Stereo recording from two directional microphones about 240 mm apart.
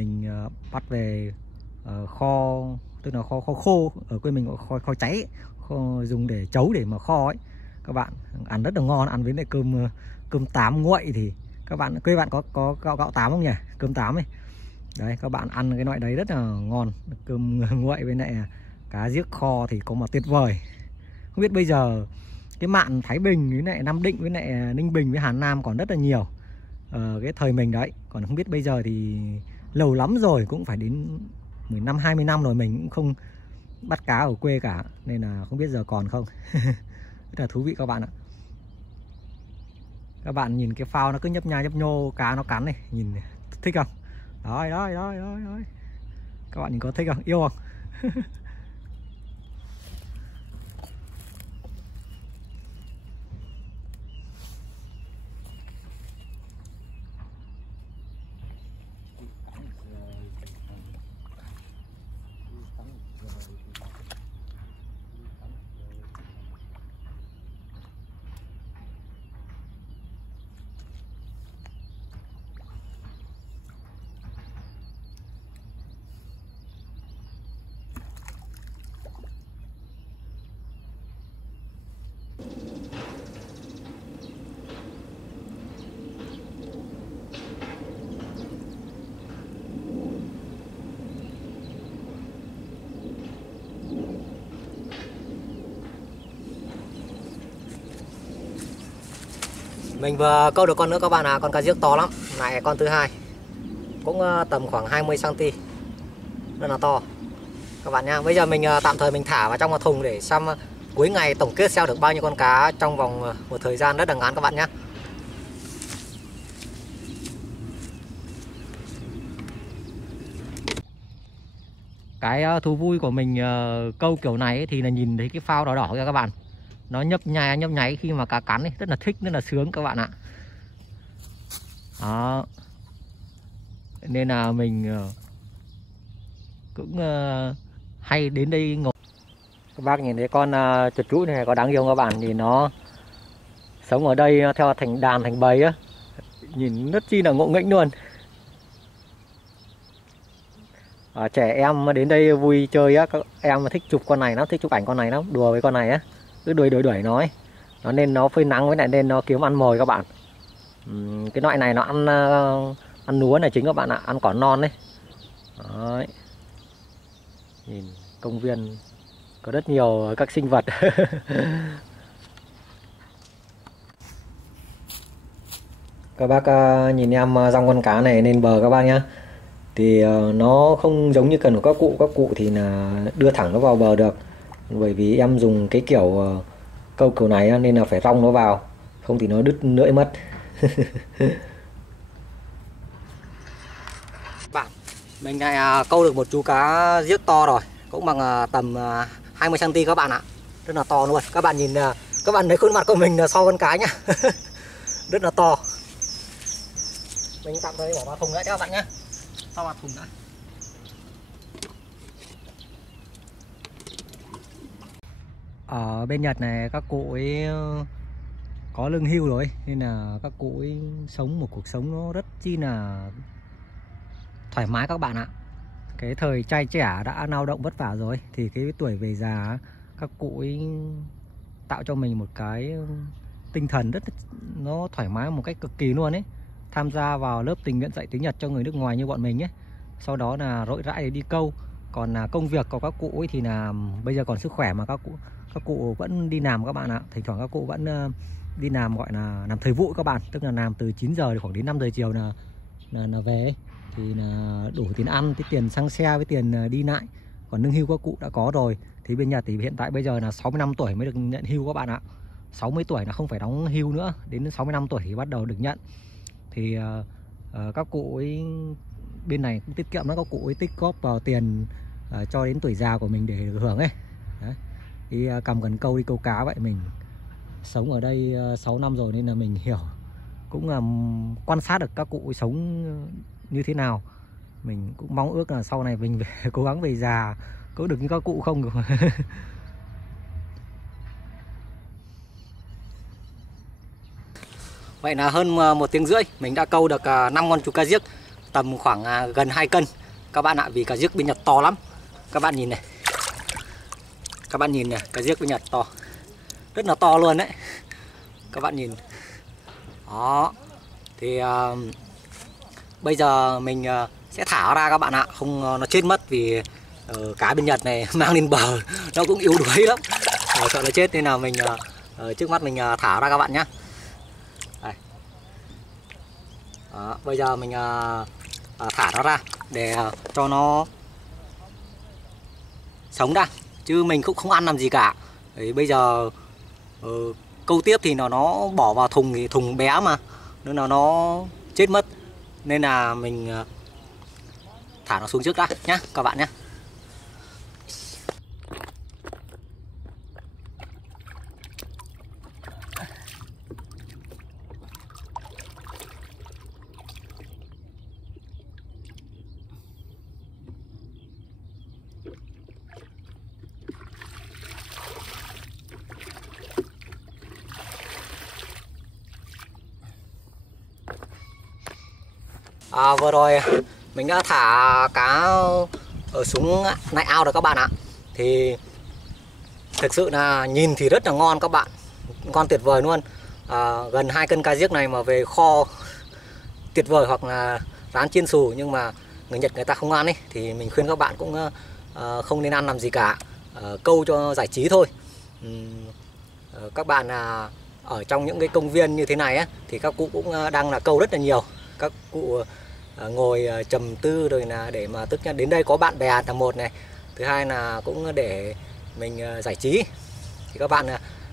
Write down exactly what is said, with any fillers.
Mình uh, bắt về uh, kho, tức là kho kho khô, ở quê mình gọi kho kho cháy, kho, dùng để chấu để mà kho ấy. Các bạn ăn rất là ngon, ăn với lại cơm cơm tám nguội thì các bạn quê bạn có có gạo gạo tám không nhỉ? Cơm tám ấy. Đấy, các bạn ăn cái loại đấy rất là ngon. Cơm nguội với lại cá giếc kho thì có mà tuyệt vời. Không biết bây giờ cái mạn Thái Bình với lại Nam Định với lại Ninh Bình với Hà Nam còn rất là nhiều ờ, cái thời mình đấy. Còn không biết bây giờ thì lâu lắm rồi, cũng phải đến mười năm hai mươi năm rồi mình cũng không bắt cá ở quê cả, nên là không biết giờ còn không. Rất là thú vị các bạn ạ. Các bạn nhìn cái phao nó cứ nhấp nha nhấp nhô, cá nó cắn này, nhìn thích không? Đó đó đó đó đó. Các bạn nhìn có thích không? Yêu không? Mình vừa câu được con nữa các bạn ạ, à, con cá giếc to lắm. Này con thứ hai, cũng tầm khoảng hai mươi xăng ti, rất là to các bạn nha. Bây giờ mình tạm thời mình thả vào trong một thùng để xem cuối ngày tổng kết sell được bao nhiêu con cá trong vòng một thời gian rất là ngắn các bạn nhé. Cái thú vui của mình câu kiểu này thì là nhìn thấy cái phao đỏ đỏ kìa các bạn, nó nhấp nháy nhấp nháy khi mà cá cắn ấy, rất là thích, rất là sướng các bạn ạ. Đó, nên là mình cũng hay đến đây ngồi. Các bác nhìn thấy con chuột chũi này có đáng yêu các bạn, nhìn nó sống ở đây theo thành đàn thành bầy á, nhìn rất chi là ngộ nghĩnh luôn. À, trẻ em đến đây vui chơi á, các em thích chụp con này lắm, thích chụp ảnh con này lắm, đùa với con này á, cứ đuổi đuổi đuổi nó ấy. Nó nên nó phơi nắng với lại nên nó kiếm ăn mồi các bạn. uhm, Cái loại này nó ăn ăn lúa này chính các bạn ạ, ăn cỏ non đấy. Đấy, nhìn công viên có rất nhiều các sinh vật. Các bác nhìn em dòng con cá này lên bờ các bác nhá, thì nó không giống như cần của các cụ. Các cụ thì là đưa thẳng nó vào bờ được, bởi vì em dùng cái kiểu câu kiểu này nên là phải rong nó vào, không thì nó đứt lưỡi mất. Bạn, mình này câu được một chú cá giếc to rồi, cũng bằng tầm hai mươi xăng ti các bạn ạ, rất là to luôn. Các bạn nhìn, các bạn thấy khuôn mặt của mình là so con cá nhá. Rất là to. Mình tạm thời bỏ vào thùng nữa các bạn nhá, sau vào thùng đã. Ở bên Nhật này các cụ ấy có lương hưu rồi nên là các cụ ấy sống một cuộc sống nó rất chi là thoải mái các bạn ạ. Cái thời trai trẻ đã lao động vất vả rồi thì cái tuổi về già các cụ ấy tạo cho mình một cái tinh thần rất nó thoải mái một cách cực kỳ luôn ấy. Tham gia vào lớp tình nguyện dạy tiếng Nhật cho người nước ngoài như bọn mình ấy. Sau đó là rỗi rãi để đi câu. Còn là công việc của các cụ ấy thì là bây giờ còn sức khỏe mà các cụ các cụ vẫn đi làm các bạn ạ. Thỉnh thoảng các cụ vẫn đi làm gọi là làm thời vụ các bạn, tức là làm từ chín giờ đến khoảng đến năm giờ chiều là là, là về thì là đủ tiền ăn, cái tiền xăng xe với tiền đi lại. Còn lương hưu các cụ đã có rồi. Thì bên Nhật thì hiện tại bây giờ là sáu mươi lăm tuổi mới được nhận hưu các bạn ạ. sáu mươi tuổi là không phải đóng hưu nữa, đến sáu mươi lăm tuổi thì bắt đầu được nhận. Thì uh, uh, các cụ ấy bên này cũng tiết kiệm đó, các cụ ấy tích góp vào tiền uh, cho đến tuổi già của mình để được hưởng ấy. Đấy. Thì uh, cầm cần câu đi câu cá vậy. Mình sống ở đây uh, sáu năm rồi nên là mình hiểu, cũng là um, quan sát được các cụ sống như thế nào. Mình cũng mong ước là sau này mình về, cố gắng về già có được như các cụ không. Vậy là hơn một tiếng rưỡi mình đã câu được năm con chú cá giếc tầm khoảng gần hai cân các bạn ạ. Vì cá giếc bên Nhật to lắm. Các bạn nhìn này, các bạn nhìn này, cá giếc bên Nhật to, rất là to luôn đấy. Các bạn nhìn đó. Thì uh, bây giờ mình uh, sẽ thả ra các bạn ạ, không uh, nó chết mất. Vì uh, cá bên Nhật này mang lên bờ nó cũng yếu đuối lắm, uh, sợ nó chết nên là mình uh, uh, trước mắt mình uh, thả ra các bạn nhé. Đó, bây giờ mình uh, uh, thả nó ra để uh, cho nó sống ra, chứ mình cũng không ăn làm gì cả. Đấy, bây giờ uh, câu tiếp thì nó nó bỏ vào thùng thì thùng bé mà nên là nó chết mất, nên là mình uh, thả nó xuống trước đã nhá các bạn nhé. À, vừa rồi mình đã thả cá ở xuống lại ao rồi các bạn ạ. Thì thực sự là nhìn thì rất là ngon các bạn, ngon tuyệt vời luôn. À, gần hai cân cá giếc này mà về kho tuyệt vời, hoặc là rán chiên xù. Nhưng mà người Nhật người ta không ăn ấy, thì mình khuyên các bạn cũng uh, không nên ăn làm gì cả, uh, câu cho giải trí thôi. um, uh, Các bạn uh, ở trong những cái công viên như thế này ấy, thì các cụ cũng uh, đang là câu rất là nhiều. Các cụ uh, ngồi uh, trầm tư rồi là để mà tức là đến đây có bạn bè là một này, thứ hai là cũng để mình uh, giải trí. Thì các bạn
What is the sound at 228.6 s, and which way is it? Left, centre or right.
A man's voice, centre.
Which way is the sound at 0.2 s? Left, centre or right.
Centre.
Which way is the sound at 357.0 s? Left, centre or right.
Centre.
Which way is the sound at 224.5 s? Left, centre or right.
Centre.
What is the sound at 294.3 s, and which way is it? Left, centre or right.
Speech, centre.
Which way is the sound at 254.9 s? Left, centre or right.
Centre.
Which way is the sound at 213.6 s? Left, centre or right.
Centre.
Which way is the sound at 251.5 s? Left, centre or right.
Centre.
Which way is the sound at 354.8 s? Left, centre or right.
Centre.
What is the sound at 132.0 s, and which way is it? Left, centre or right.
Speech, centre.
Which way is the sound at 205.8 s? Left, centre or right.
Centre.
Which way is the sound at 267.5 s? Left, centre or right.
Centre.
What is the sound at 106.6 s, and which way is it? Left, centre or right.
Speech, centre.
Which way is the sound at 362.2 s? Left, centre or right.
Centre.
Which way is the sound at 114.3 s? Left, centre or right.
Centre.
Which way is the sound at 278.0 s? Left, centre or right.
Left.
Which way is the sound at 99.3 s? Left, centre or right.
Centre.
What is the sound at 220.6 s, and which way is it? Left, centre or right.
Speech, centre.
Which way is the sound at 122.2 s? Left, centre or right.
Centre.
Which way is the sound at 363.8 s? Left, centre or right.
Centre.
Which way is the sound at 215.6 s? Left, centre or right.
Centre.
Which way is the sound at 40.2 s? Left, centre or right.
Centre.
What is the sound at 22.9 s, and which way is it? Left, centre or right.
Speech, centre.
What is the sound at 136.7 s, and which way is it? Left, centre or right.
Speech, centre.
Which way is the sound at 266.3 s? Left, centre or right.
Centre.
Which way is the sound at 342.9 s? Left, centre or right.
Centre.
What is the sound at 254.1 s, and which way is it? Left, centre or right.
Speech, right.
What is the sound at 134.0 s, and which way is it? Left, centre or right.
Speech, centre.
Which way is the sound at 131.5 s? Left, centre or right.
Centre.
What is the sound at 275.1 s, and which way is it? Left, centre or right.
Speech, centre.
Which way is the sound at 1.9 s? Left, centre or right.
Centre.